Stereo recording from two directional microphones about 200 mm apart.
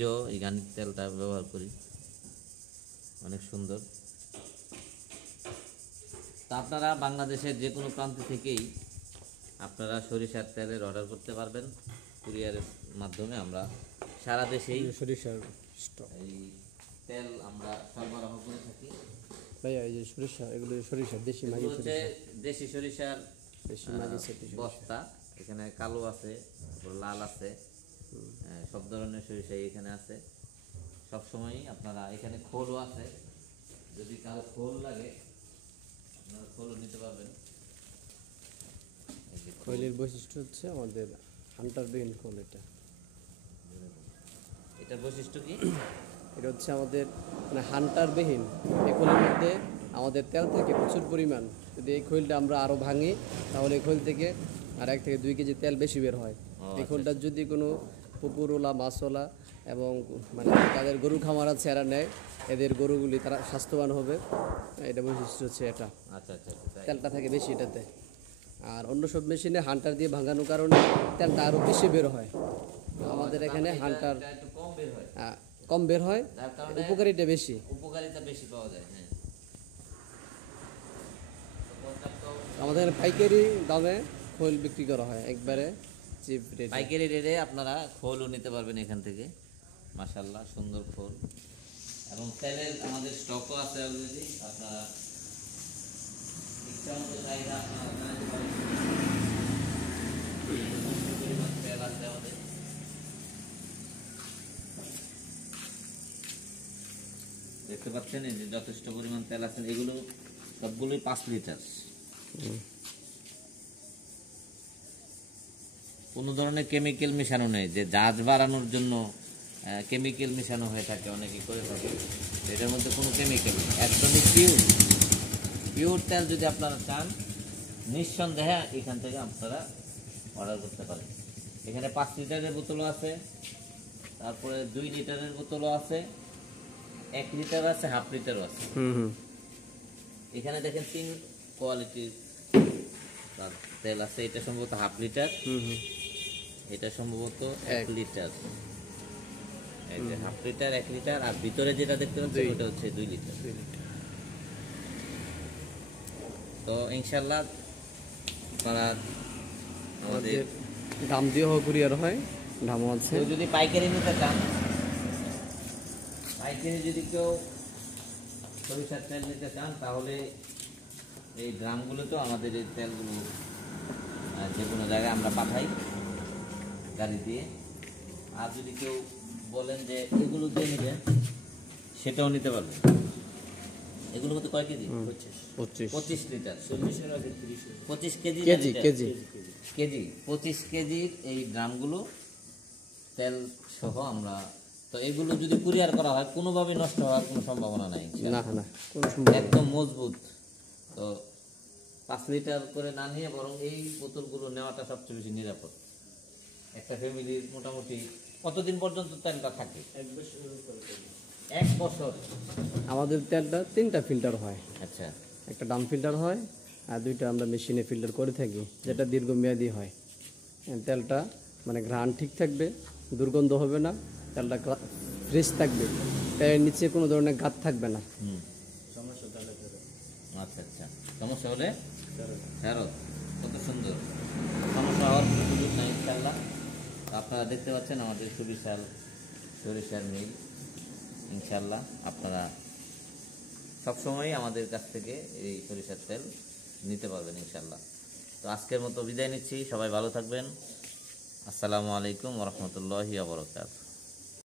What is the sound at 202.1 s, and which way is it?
Speech, 10° left (ahead or behind).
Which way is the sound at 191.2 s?
20° left (ahead or behind).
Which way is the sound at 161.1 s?
10° right (ahead or behind).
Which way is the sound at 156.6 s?
65° right (ahead or behind).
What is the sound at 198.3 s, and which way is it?
Speech, 5° right (ahead or behind).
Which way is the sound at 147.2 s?
60° right (ahead or behind).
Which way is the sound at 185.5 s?
Centre (ahead or behind).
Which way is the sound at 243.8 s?
15° left (ahead or behind).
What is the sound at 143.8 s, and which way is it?
Speech, 50° right (ahead or behind).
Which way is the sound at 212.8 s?
Centre (ahead or behind).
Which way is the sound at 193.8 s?
20° left (ahead or behind).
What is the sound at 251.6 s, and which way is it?
Speech, centre (ahead or behind).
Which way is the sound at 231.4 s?
55° left (ahead or behind).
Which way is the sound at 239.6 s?
30° left (ahead or behind).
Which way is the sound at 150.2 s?
60° right (ahead or behind).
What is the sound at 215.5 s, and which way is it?
Speech, centre (ahead or behind).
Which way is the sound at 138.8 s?
5° right (ahead or behind).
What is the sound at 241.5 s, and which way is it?
Speech, 35° left (ahead or behind).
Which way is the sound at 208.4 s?
30° left (ahead or behind).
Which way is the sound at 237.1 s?
45° left (ahead or behind).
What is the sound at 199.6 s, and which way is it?
A man's voice, 20° left (ahead or behind).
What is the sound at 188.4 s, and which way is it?
Speech, centre (ahead or behind).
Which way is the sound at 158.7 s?
60° right (ahead or behind).